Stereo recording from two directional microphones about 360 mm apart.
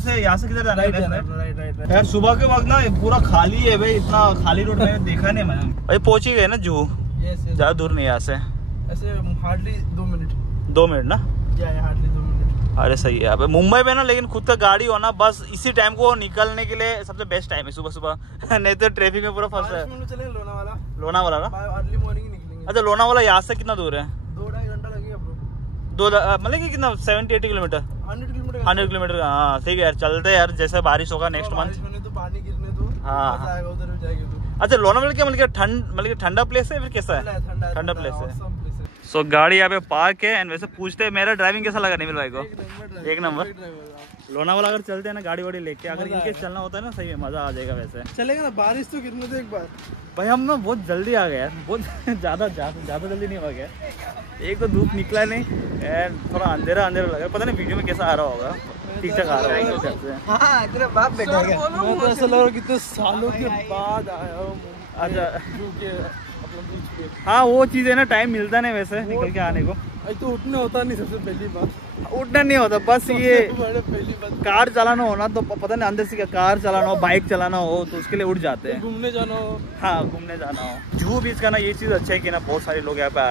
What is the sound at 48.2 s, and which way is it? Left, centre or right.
Speech, left.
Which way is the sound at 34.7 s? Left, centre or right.
Centre.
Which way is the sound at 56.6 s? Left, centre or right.
Centre.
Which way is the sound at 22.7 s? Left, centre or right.
Centre.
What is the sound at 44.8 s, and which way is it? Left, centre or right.
Speech, centre.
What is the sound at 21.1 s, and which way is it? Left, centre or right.
Speech, centre.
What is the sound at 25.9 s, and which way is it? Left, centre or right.
Speech, centre.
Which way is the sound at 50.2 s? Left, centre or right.
Centre.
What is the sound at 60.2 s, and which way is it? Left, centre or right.
Speech, right.